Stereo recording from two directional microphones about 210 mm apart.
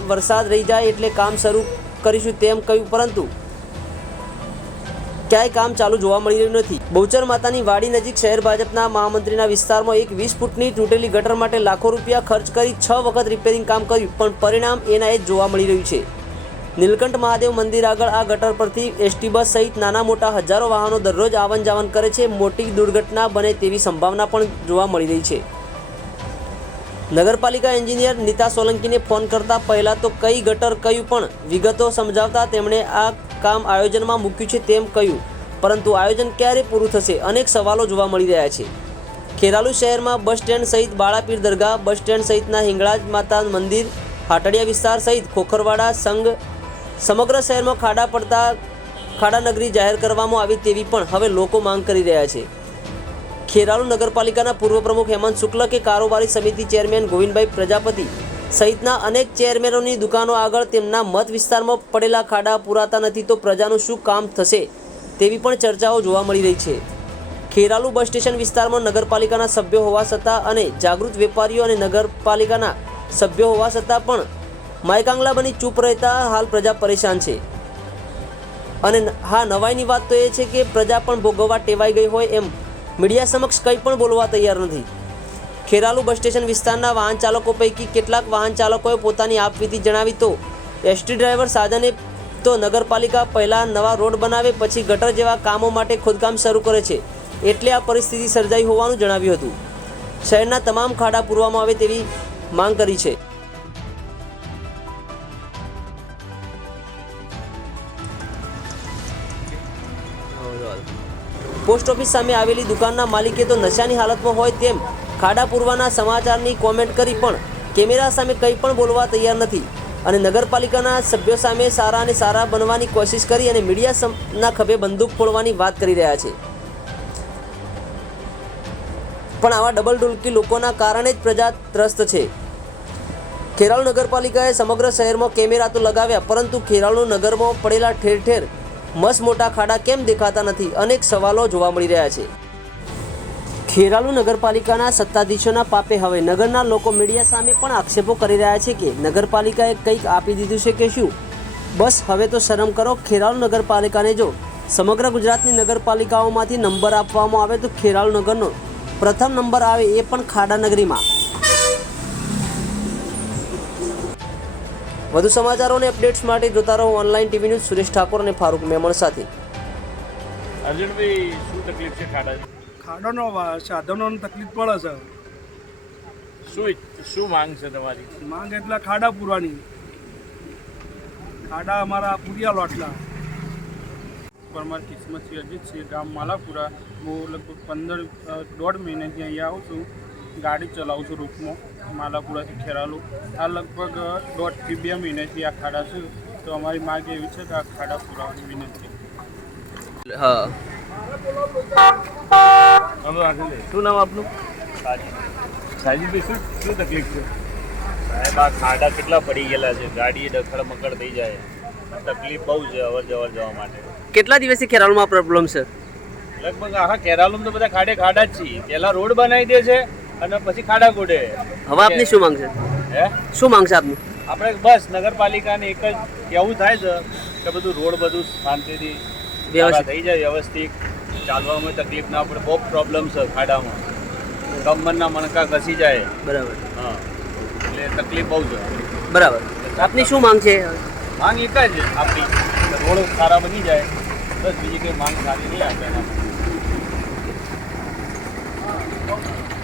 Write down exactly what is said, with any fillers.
વરસાદ રહી જાય એટલે કામ શરૂ કરીશું તેમ કહ્યું, પરંતુ ક્યાંય કામ ચાલુ જોવા મળી રહ્યું નથી। બહુચર માતાની વાડી નજીક શહેર ભાજપના મહામંત્રીના વિસ્તારમાં એક વીસ ફૂટની તૂટેલી ગટર માટે લાખો રૂપિયા ખર્ચ કરી છ વખત રિપેરિંગ કામ કર્યું, પણ પરિણામ એના એ જ જોવા મળી રહ્યું છે। નીલકંઠ મહાદેવ મંદિર આગળ આ ગટર પરથી એસટી બસ સહિત નાના મોટા હજારો વાહનો દરરોજ આવન જાવન કરે છે। મોટી દુર્ઘટના બને તેવી સંભાવના પણ જોવા મળી રહી છે। નગરપાલિકા એન્જિનિયર નીતા સોલંકીને ફોન કરતા પહેલાં તો કઈ ગટર કયું પણ વિગતો સમજાવતા તેમણે આ કામ આયોજનમાં મૂક્યું છે તેમ કહ્યું, પરંતુ આયોજન ક્યારે પૂરું થશે અનેક સવાલો જોવા મળી રહ્યા છે। ખેરાલુ શહેરમાં બસ સ્ટેન્ડ સહિત બાળાપીર દરગાહ, બસ સ્ટેન્ડ સહિતના હિંગળાજ માતા મંદિર, હાટડિયા વિસ્તાર સહિત ખોખરવાડા સંઘ સમગ્ર શહેરમાં ખાડા પડતા ખાડા નગરી જાહેર કરવામાં આવી તેવી પણ હવે લોકો માંગ કરી રહ્યા છે। ખેરાલુ નગરપાલિકાના પૂર્વ પ્રમુખ હેમંત શુક્લ કે કારોબારી સમિતિ ચેરમેન ગોવિંદભાઈ પ્રજાપતિ સહિતના અનેક ચેરમેનોની દુકાનો આગળ તેમના મત વિસ્તારમાં પડેલા ખાડા પૂરાતા નથી તો પ્રજાનું શું કામ થશે તેવી પણ ચર્ચાઓ જોવા મળી રહી છે। ખેરાલુ બસ સ્ટેશન વિસ્તારમાં નગરપાલિકાના સભ્યો હોવા છતાં અને જાગૃત વેપારીઓ અને નગરપાલિકાના સભ્યો હોવા છતાં પણ માયકાંગલા બની ચૂપ રહેતા હાલ પ્રજા પરેશાન છે। અને હા, નવાઈની વાત તો એ છે કે પ્રજા પણ ભોગવવા ટેવાઈ ગઈ હોય એમ મીડિયા સમક્ષ કંઈ પણ બોલવા તૈયાર નથી। ખેરાલુ બસ સ્ટેશન વિસ્તારના વાહન ચાલકો પૈકી કેટલાક વાહન ચાલકોએ પોતાની આપવીતી જણાવી તો એસટી ડ્રાઈવર સાધને તો નગરપાલિકા પહેલાં નવા રોડ બનાવે પછી ગટર જેવા કામો માટે ખોદકામ શરૂ કરે છે, એટલે આ પરિસ્થિતિ સર્જાઈ હોવાનું જણાવ્યું હતું। શહેરના તમામ ખાડા પૂરવામાં આવે તેવી માંગ કરી છે। પોસ્ટ ઓફિસ સામે આવેલી દુકાનના માલિકે તો નશાની હાલતમાં હોય તેમ ખાડા પૂરવાના સમાચારની કોમેન્ટ કરી પણ કેમેરા સામે કંઈ પણ બોલવા તૈયાર નથી અને નગરપાલિકાના સભ્યો સામે સારા અને સારા બનવાની કોશિશ કરી અને મીડિયાના ખભે બંદૂક ફોડવાની વાત કરી રહ્યા છે। પણ આવા ડબલ ડુલકી લોકોના કારણે જ પ્રજા ત્રસ્ત છે। ખેરાલુ નગરપાલિકાએ સમગ્ર શહેરમાં કેમેરા તો લગાવ્યા, પરંતુ ખેરાલુ નગરમાં પડેલા ઠેર ઠેર મસ્ત મોટા ખાડા કેમ દેખાતા નથી અનેક સવાલો જોવા મળી રહ્યા છે। ખેરાલુ નગરપાલિકાના સત્તાધીશોના પાપે હવે નગરના લોકો મીડિયા સામે પણ આક્ષેપો કરી રહ્યા છે કે નગરપાલિકાએ કંઈક આપી દીધું છે કે શું? બસ હવે તો શરમ કરો। ખેરાલુ નગરપાલિકાને જો સમગ્ર ગુજરાતની નગરપાલિકાઓમાંથી નંબર આપવામાં આવે તો ખેરાલુ નગરનો પ્રથમ નંબર આવે, એ પણ ખાડા નગરીમાં। વધુ સમાચારો અને અપડેટ્સ માટે જોતા રહો online TV news Suresh Thakor અને ફારૂક મેમણ સાથે। અર્જુનભાઈ, શું તકલીફ છે ખાડા? ખાડાનો સાધનોની તકલીફ પડે છે। શું શું માંગ છે તમારી? માંગ એટલે ખાડા પૂરવાની, ખાડા અમારા પૂર્યા લોટલા પર મારી કિસ્મત છે અજીત છે, ગામ માલાપુરા। હું લગભગ પંદર દોઢ મહિનાથી અહીંયા આવું છું, ગાડી ચલાવું છું રૂટમાં માલાપુરાથી ખેરાલુ। આ લગભગ દોઢથી બે મહિનાથી આ ખાડા છે, તો અમારી માંગ એવી છે કે આ ખાડા પૂરાવાની વિનંતી। હા, શું નામ આપનું? સાજીદભાઈ, શું શું તકલીફ છે? સાહેબ, આ ખાડા કેટલા પડી ગયેલા છે, ગાડી ડખડ મકડ થઈ જાય, તકલીફ બહુ છે અવર જવર જવા માટે। કેટલા દિવસથી ખેરાલુમાં પ્રોબ્લેમ છે? લગભગ આખા ખેરાલુમાં તો બધા ખાડે ખાડા જ છે। પહેલા રોડ બનાવી દે છે અને પછી ખાડા ગોડે। હવે આપની શું માંગ છે? હે, શું માંગ છે આપની? આપણે બસ નગરપાલિકાને એક જ કહેવું થાય છે કે બધું રોડ બધું શાંતિથી વ્યવસ્થિત થઈ જાય, વ્યવસ્થિત ચાલવામાં તકલીફ ના પડે। બહુ પ્રોબ્લેમ છે ખાડામાં, કમરના મણકા ઘસી જાય। બરાબર, હા, એટલે તકલીફ બહુ છે। બરાબર, આપની શું માંગ છે? માંગ એક જ આપણી રોડ સારા બની જાય, બસ બીજી કંઈ માંગ સારી નહીં આપણે।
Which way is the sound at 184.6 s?
5° left (ahead or behind).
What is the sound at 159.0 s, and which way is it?
Speech, 10° left (ahead or behind).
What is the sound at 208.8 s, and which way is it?
Speech, 5° left (ahead or behind).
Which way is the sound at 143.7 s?
10° left (ahead or behind).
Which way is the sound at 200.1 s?
Centre (ahead or behind).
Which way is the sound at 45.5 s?
5° left (ahead or behind).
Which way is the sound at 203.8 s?
5° left (ahead or behind).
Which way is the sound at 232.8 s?
Centre (ahead or behind).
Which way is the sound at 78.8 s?
10° left (ahead or behind).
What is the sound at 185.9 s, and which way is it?
Speech, 5° left (ahead or behind).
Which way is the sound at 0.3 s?
10° left (ahead or behind).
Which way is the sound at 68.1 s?
5° left (ahead or behind).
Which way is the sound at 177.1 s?
40° left (ahead or behind).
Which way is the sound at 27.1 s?
5° left (ahead or behind).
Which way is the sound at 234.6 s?
Centre (ahead or behind).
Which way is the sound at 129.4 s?
10° left (ahead or behind).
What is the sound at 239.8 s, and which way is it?
Speech, 15° left (ahead or behind).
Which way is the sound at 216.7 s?
Centre (ahead or behind).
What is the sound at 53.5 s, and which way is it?
A woman's voice, 5° left (ahead or behind).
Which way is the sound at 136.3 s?
10° left (ahead or behind).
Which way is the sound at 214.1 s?
Centre (ahead or behind).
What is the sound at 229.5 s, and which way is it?
Speech, 5° left (ahead or behind).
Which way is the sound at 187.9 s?
5° left (ahead or behind).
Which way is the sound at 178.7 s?
Centre (ahead or behind).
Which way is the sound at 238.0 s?
Centre (ahead or behind).